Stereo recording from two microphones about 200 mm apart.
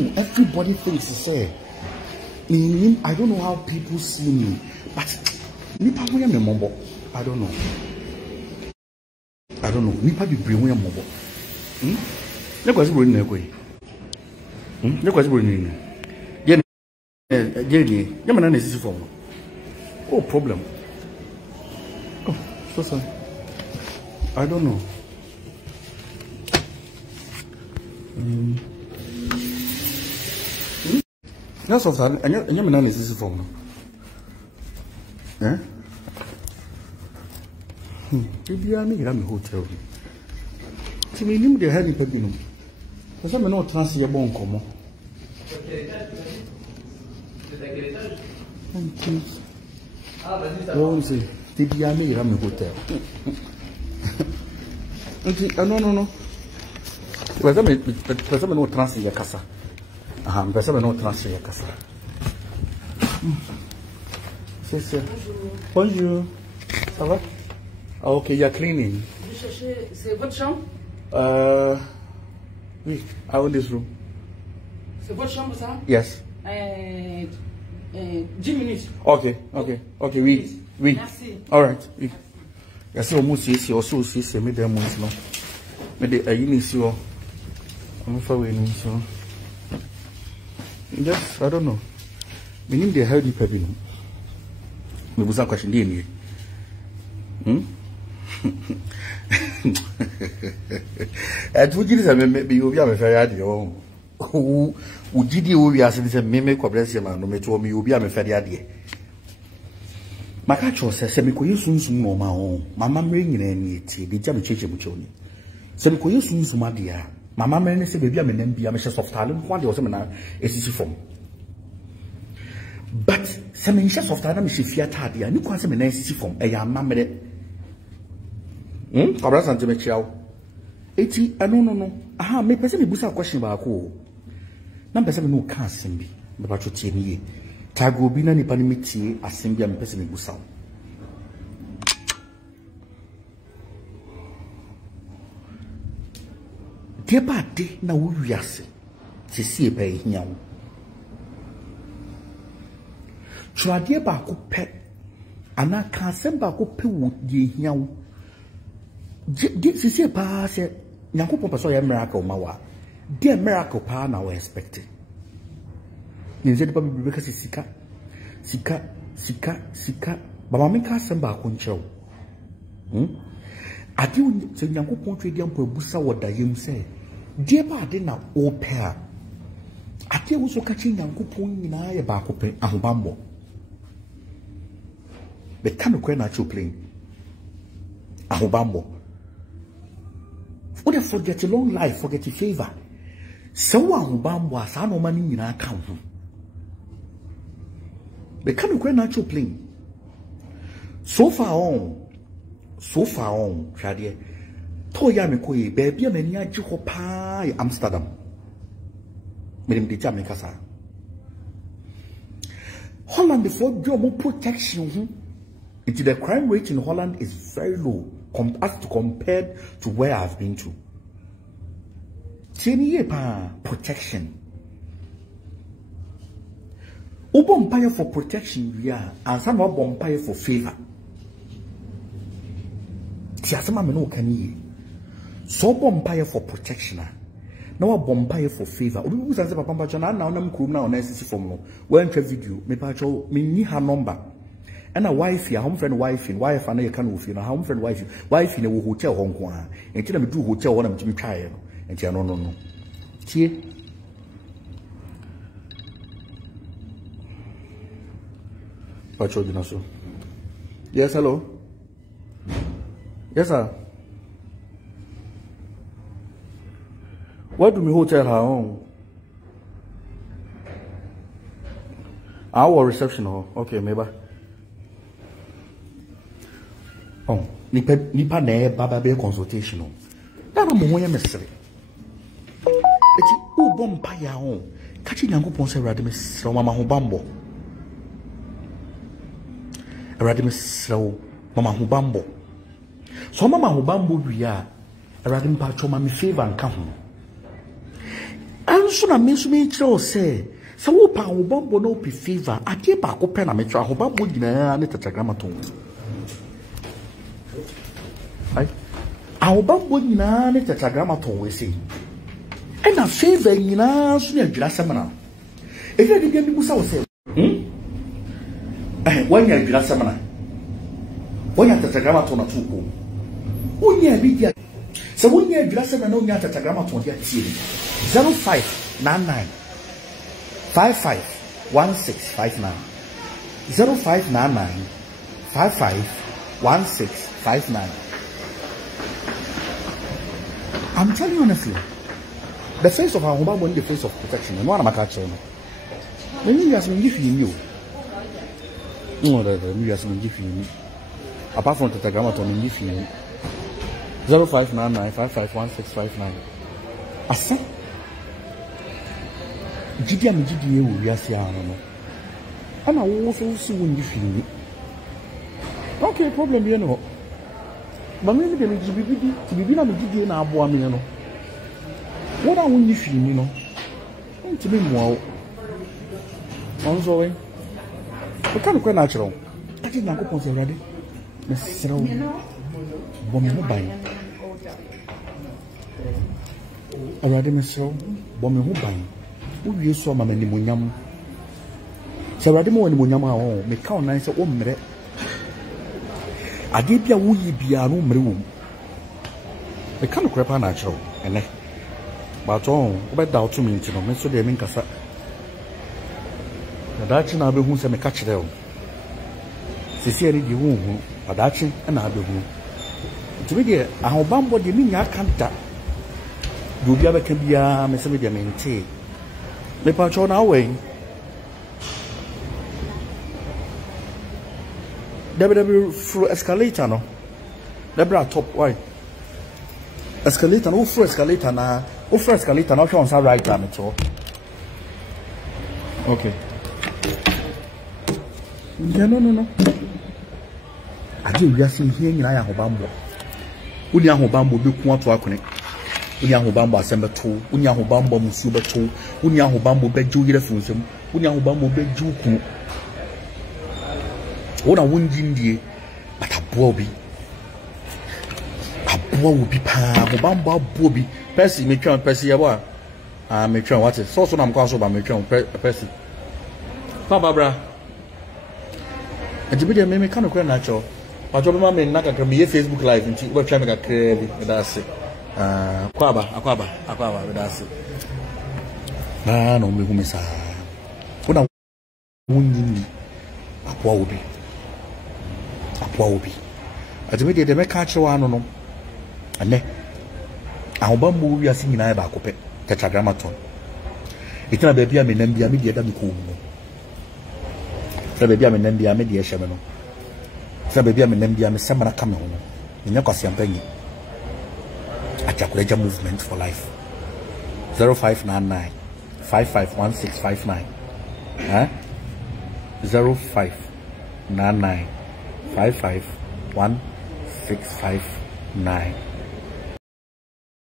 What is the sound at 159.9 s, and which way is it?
Speech, 10° right (ahead or behind).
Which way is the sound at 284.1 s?
Centre (ahead or behind).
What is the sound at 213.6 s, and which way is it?
A woman's voice, 15° right (ahead or behind).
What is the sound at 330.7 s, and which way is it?
A woman's voice, 15° right (ahead or behind).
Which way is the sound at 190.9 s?
30° right (ahead or behind).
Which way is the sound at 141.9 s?
5° left (ahead or behind).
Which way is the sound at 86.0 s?
10° left (ahead or behind).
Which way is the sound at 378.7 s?
15° right (ahead or behind).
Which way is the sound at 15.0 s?
Centre (ahead or behind).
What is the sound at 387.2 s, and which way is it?
Speech, 30° right (ahead or behind).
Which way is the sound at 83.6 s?
Centre (ahead or behind).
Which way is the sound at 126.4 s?
15° right (ahead or behind).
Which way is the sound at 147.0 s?
5° right (ahead or behind).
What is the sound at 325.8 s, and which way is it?
A woman's voice, 15° right (ahead or behind).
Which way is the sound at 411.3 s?
10° right (ahead or behind).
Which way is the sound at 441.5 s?
15° right (ahead or behind).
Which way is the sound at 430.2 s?
15° left (ahead or behind).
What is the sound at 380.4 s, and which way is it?
Speech, 30° right (ahead or behind).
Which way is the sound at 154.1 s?
15° right (ahead or behind).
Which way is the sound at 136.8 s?
15° right (ahead or behind).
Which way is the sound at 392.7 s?
15° right (ahead or behind).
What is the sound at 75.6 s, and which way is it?
Speech, centre (ahead or behind).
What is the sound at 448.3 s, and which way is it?
Speech, 15° right (ahead or behind).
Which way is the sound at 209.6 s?
15° right (ahead or behind).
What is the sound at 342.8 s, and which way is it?
Speech, 15° right (ahead or behind).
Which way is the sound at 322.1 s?
10° right (ahead or behind).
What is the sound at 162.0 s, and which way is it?
Speech, 10° right (ahead or behind).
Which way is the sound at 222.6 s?
Centre (ahead or behind).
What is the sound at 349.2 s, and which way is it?
A man's voice, 25° right (ahead or behind).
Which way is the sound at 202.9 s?
5° right (ahead or behind).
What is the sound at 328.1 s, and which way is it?
A woman's voice, 15° right (ahead or behind).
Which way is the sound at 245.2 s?
10° right (ahead or behind).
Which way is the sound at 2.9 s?
15° right (ahead or behind).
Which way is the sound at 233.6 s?
15° right (ahead or behind).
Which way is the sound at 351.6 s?
15° right (ahead or behind).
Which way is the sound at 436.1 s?
40° left (ahead or behind).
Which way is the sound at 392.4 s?
25° right (ahead or behind).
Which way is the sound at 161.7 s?
30° right (ahead or behind).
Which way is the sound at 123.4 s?
10° right (ahead or behind).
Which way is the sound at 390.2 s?
30° right (ahead or behind).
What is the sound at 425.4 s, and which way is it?
Speech, centre (ahead or behind).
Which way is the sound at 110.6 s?
5° right (ahead or behind).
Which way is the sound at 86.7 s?
Centre (ahead or behind).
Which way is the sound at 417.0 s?
15° right (ahead or behind).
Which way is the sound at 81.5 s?
20° right (ahead or behind).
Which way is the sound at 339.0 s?
Centre (ahead or behind).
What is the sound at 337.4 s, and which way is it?
Speech, 15° right (ahead or behind).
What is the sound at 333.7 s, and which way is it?
Speech, 15° right (ahead or behind).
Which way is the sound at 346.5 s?
15° right (ahead or behind).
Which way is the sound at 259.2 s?
15° right (ahead or behind).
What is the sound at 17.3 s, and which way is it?
A man's voice, centre (ahead or behind).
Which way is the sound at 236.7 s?
15° right (ahead or behind).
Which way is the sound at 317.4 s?
10° right (ahead or behind).